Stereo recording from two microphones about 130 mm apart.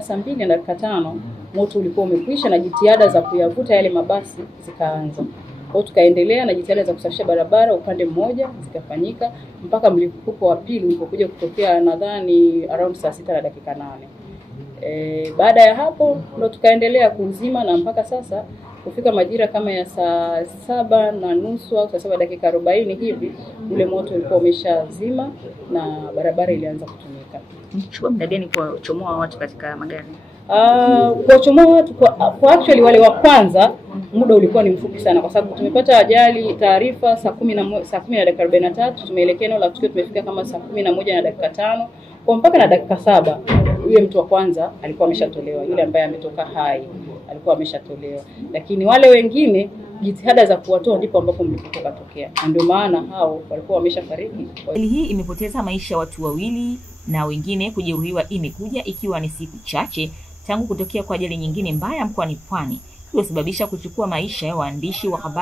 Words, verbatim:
Saa mbili na dakika tano moto ulikuwa umekwisha na jitihada za kuyavuta yale mabasi zikaanza. Kwa hiyo tukaendelea na jitihada za kusafisha barabara upande mmoja zikafanyika mpaka mlipuko wa pili ulipokuja kutokea nadhani around saa sita na dakika nane. E, baada ya hapo ndo tukaendelea kuzima na mpaka sasa kufika majira kama ya saa saba na nusu au saa saba dakika arobaini hivi ule moto ulikuwa umeshazima na barabara ilianza kutumika. Mchukua muda gani kwa kuchomoa watu katika magari? Ah, uh, kwa kuchomoa watu kwa, kwa actually wale wa kwanza muda ulikuwa ni mfupi sana kwa sababu tumepata ajali taarifa saa kumi na saa kumi na dakika arobaini na tatu, tumeelekea eneo la tukio tumefika kama saa kumi na moja na dakika tano, kwa mpaka na dakika saba yule mtu wa kwanza alikuwa ameshatolewa, yule ambaye ametoka hai alikuwa ameshatolewa. Lakini wale wengine jitihada za kuwatoa ndipo ambapo mlipuko ukatokea. Ndio maana hao walikuwa wameshafariki. Hali hii imepoteza maisha watu wawili na wengine kujeruhiwa imekuja ikiwa ni siku chache tangu kutokea kwa ajali nyingine mbaya mkoani Pwani iliyosababisha kuchukua maisha ya waandishi wa habari.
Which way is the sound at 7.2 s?
10° left (ahead or behind).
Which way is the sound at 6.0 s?
45° right (ahead or behind).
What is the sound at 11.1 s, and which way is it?
A woman's voice, 5° left (ahead or behind).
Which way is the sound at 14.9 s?
Centre (ahead or behind).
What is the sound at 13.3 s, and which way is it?
A woman's voice, 15° left (ahead or behind).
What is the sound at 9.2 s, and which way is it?
A woman's voice, centre (ahead or behind).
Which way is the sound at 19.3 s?
5° left (ahead or behind).